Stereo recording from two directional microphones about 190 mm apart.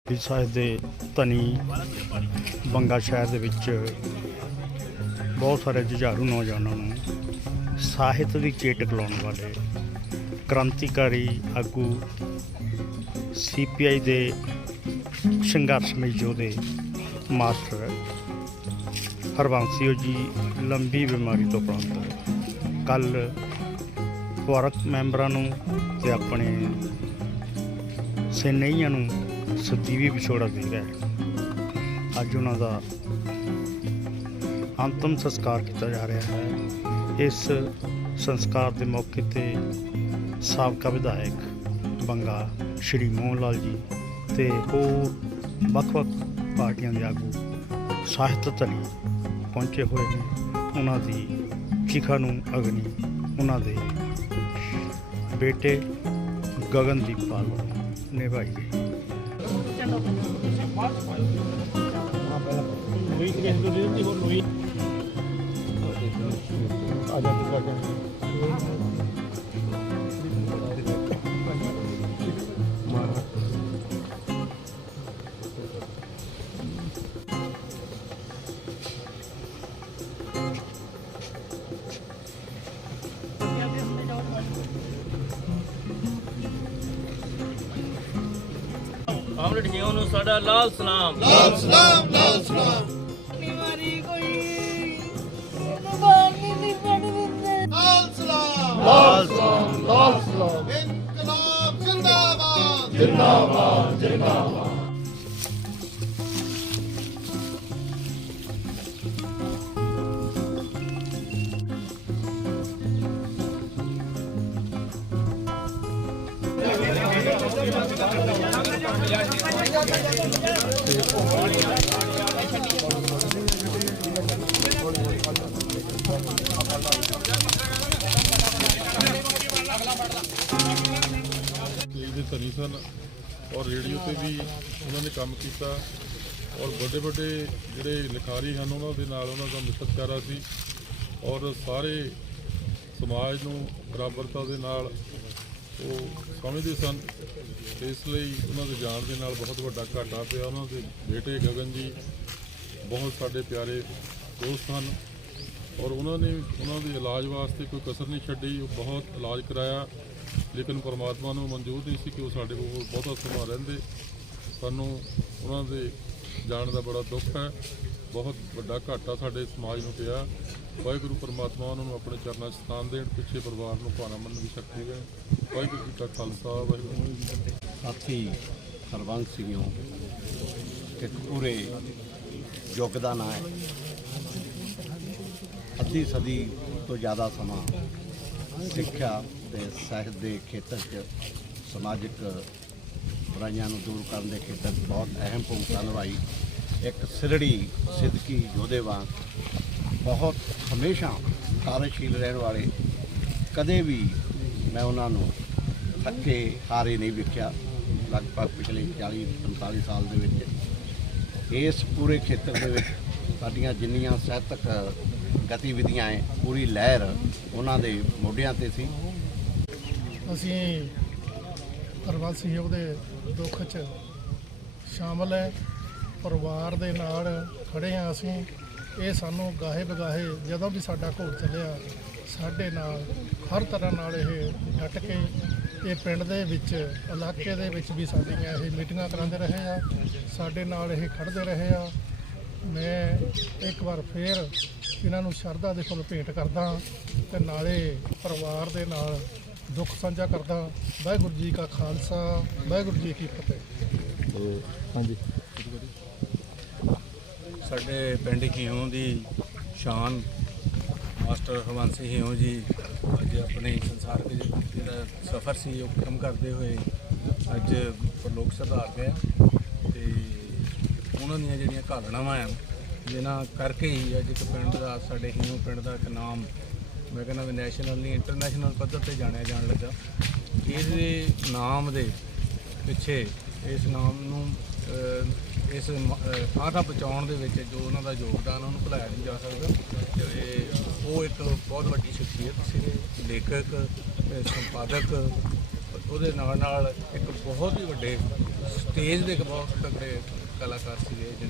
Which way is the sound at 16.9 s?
Centre (ahead or behind).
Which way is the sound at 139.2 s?
35° right (ahead or behind).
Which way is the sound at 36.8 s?
Centre (ahead or behind).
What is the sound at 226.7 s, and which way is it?
Speech, 5° right (ahead or behind).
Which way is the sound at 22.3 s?
Centre (ahead or behind).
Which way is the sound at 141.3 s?
10° right (ahead or behind).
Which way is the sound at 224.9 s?
5° right (ahead or behind).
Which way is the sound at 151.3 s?
10° right (ahead or behind).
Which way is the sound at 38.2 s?
Centre (ahead or behind).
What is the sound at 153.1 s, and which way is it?
Speech, 15° right (ahead or behind).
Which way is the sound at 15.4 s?
Centre (ahead or behind).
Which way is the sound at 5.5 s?
Centre (ahead or behind).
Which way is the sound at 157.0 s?
10° right (ahead or behind).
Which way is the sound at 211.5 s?
5° right (ahead or behind).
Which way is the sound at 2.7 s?
Centre (ahead or behind).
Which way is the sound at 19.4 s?
Centre (ahead or behind).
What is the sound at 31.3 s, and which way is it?
Music, centre (ahead or behind).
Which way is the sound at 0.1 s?
Centre (ahead or behind).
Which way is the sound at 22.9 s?
Centre (ahead or behind).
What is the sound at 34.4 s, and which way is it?
Speech, centre (ahead or behind).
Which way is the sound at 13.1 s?
Centre (ahead or behind).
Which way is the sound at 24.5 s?
Centre (ahead or behind).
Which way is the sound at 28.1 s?
Centre (ahead or behind).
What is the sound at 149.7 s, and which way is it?
Speech, 10° right (ahead or behind).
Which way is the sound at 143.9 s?
10° right (ahead or behind).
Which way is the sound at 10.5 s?
Centre (ahead or behind).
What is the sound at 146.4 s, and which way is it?
Speech, 15° right (ahead or behind).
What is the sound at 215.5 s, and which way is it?
Speech, 5° right (ahead or behind).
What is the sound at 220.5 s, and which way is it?
Speech, 5° right (ahead or behind).